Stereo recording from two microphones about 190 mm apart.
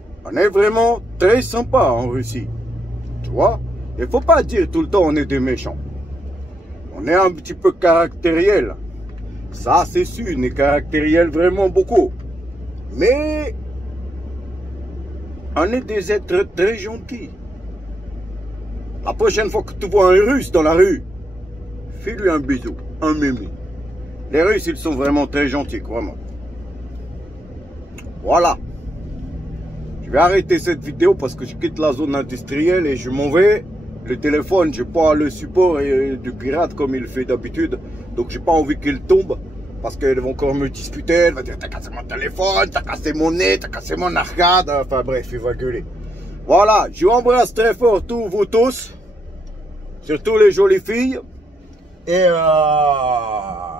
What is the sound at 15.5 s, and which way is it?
Speech, 10° right (ahead or behind).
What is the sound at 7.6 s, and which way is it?
Speech, 10° right (ahead or behind).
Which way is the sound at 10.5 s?
10° right (ahead or behind).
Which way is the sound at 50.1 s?
10° right (ahead or behind).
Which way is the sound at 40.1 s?
15° right (ahead or behind).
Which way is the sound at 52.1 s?
35° right (ahead or behind).